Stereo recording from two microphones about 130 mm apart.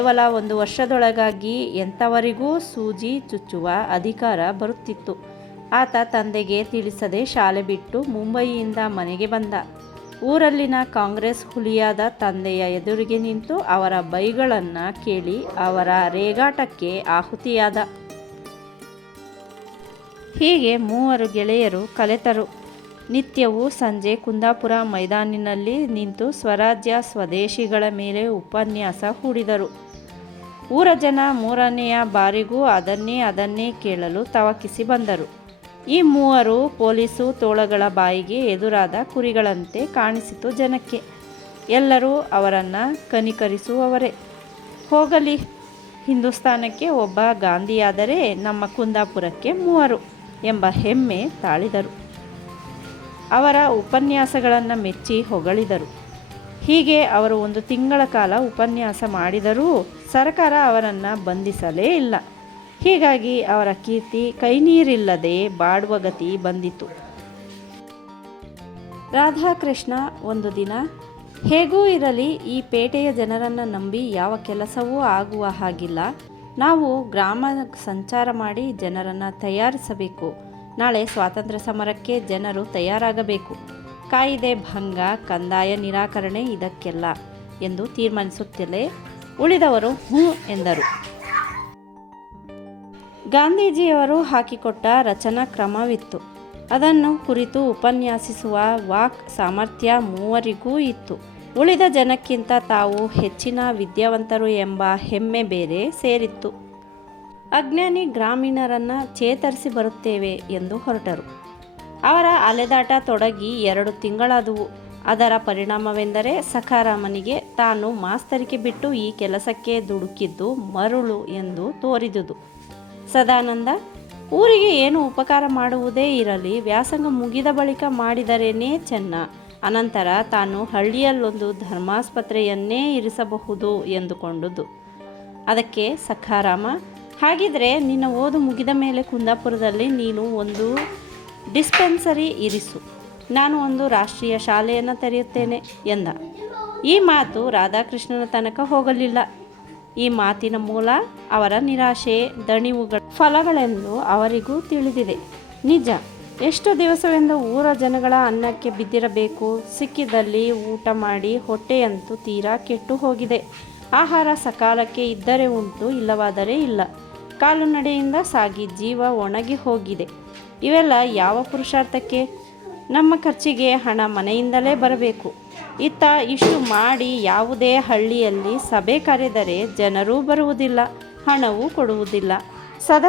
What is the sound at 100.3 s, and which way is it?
A woman's voice, 50° left (ahead or behind).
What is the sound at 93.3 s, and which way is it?
A woman's voice, 45° left (ahead or behind).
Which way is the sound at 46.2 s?
50° left (ahead or behind).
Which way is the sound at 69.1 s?
40° left (ahead or behind).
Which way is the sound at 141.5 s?
50° left (ahead or behind).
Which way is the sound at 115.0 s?
55° left (ahead or behind).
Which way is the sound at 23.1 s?
55° left (ahead or behind).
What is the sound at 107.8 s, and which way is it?
A woman's voice, 60° left (ahead or behind).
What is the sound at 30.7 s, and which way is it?
Speech, 45° left (ahead or behind).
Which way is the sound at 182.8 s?
30° left (ahead or behind).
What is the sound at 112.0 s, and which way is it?
A woman's voice, 55° left (ahead or behind).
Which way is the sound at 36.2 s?
50° left (ahead or behind).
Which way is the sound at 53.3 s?
50° left (ahead or behind).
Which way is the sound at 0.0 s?
35° left (ahead or behind).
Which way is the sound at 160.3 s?
45° left (ahead or behind).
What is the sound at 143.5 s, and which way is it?
A woman's voice, 40° left (ahead or behind).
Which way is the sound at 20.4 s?
65° left (ahead or behind).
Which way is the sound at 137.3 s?
50° left (ahead or behind).